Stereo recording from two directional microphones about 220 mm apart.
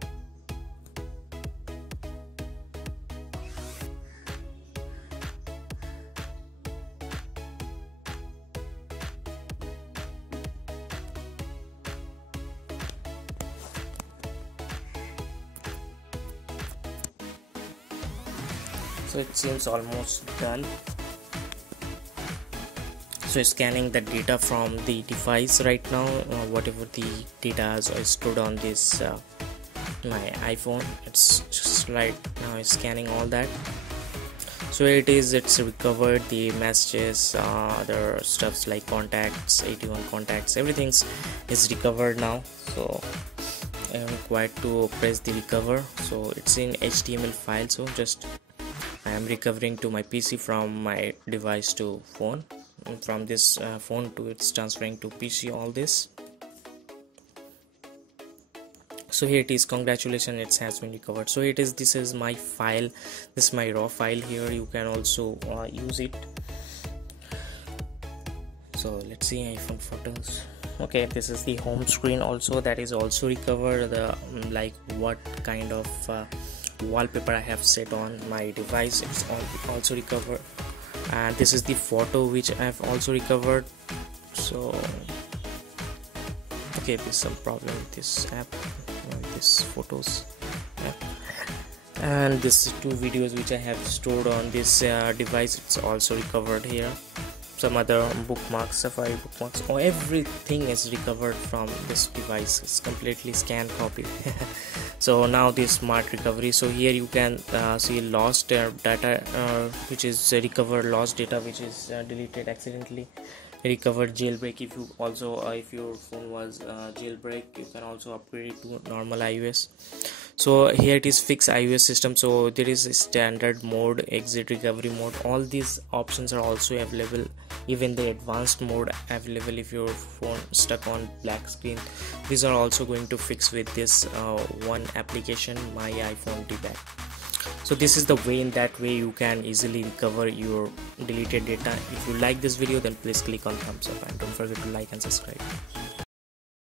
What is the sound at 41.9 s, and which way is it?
Speech, centre (ahead or behind).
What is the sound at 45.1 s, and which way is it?
Speech, 45° right (ahead or behind).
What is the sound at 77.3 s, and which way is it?
Speech, 45° right (ahead or behind).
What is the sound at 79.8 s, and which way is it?
Speech, 45° right (ahead or behind).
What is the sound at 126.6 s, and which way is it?
Speech, 45° right (ahead or behind).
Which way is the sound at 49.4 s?
45° right (ahead or behind).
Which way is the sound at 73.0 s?
45° right (ahead or behind).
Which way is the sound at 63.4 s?
45° right (ahead or behind).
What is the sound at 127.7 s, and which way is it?
Speech, 30° right (ahead or behind).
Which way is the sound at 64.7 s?
45° right (ahead or behind).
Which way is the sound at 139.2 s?
45° right (ahead or behind).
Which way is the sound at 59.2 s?
40° right (ahead or behind).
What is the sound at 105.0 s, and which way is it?
Speech, 45° right (ahead or behind).